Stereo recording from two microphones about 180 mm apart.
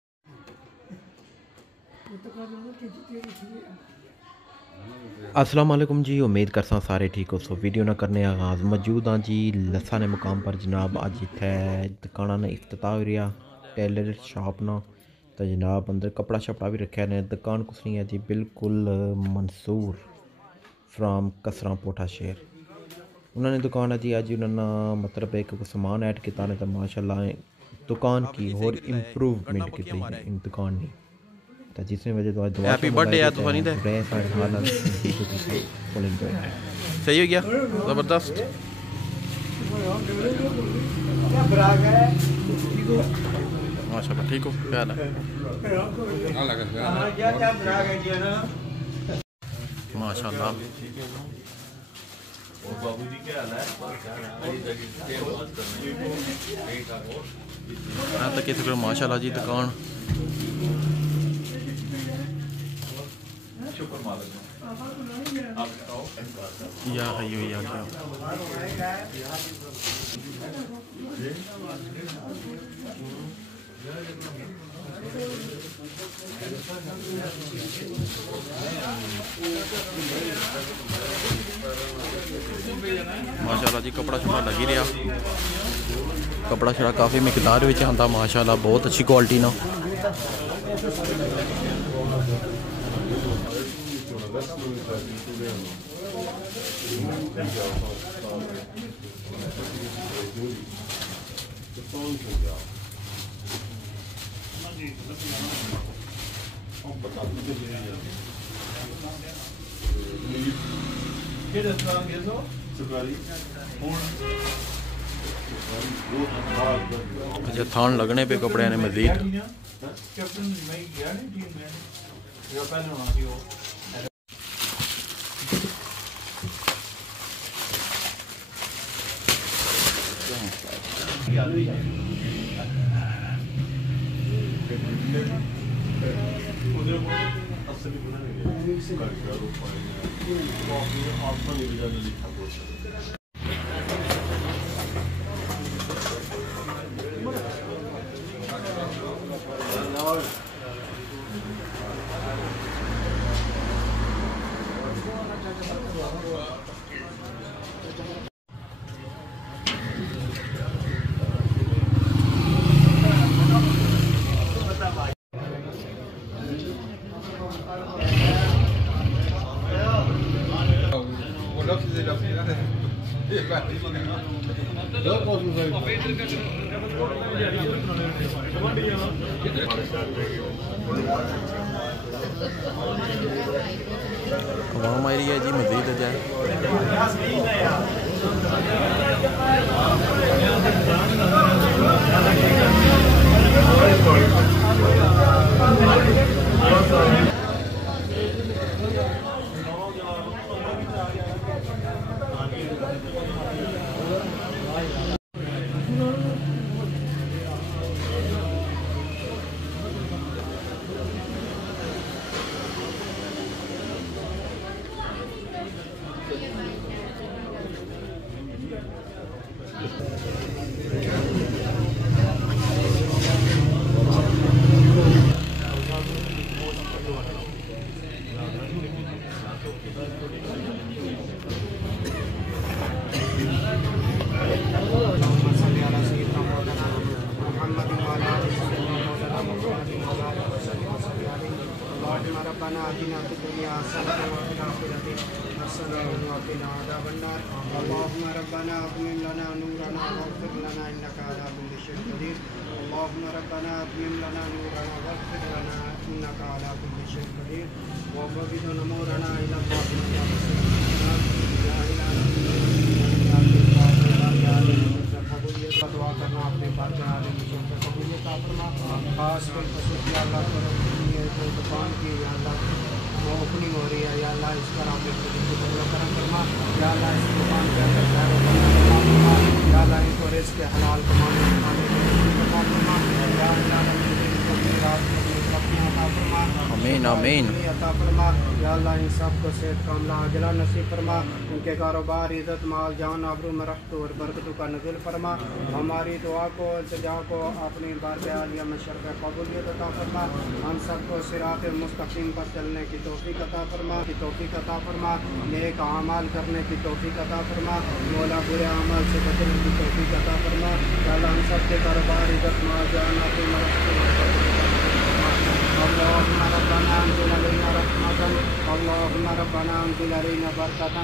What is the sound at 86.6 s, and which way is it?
Speech, 25° left (ahead or behind).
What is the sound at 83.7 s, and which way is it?
Speech, centre (ahead or behind).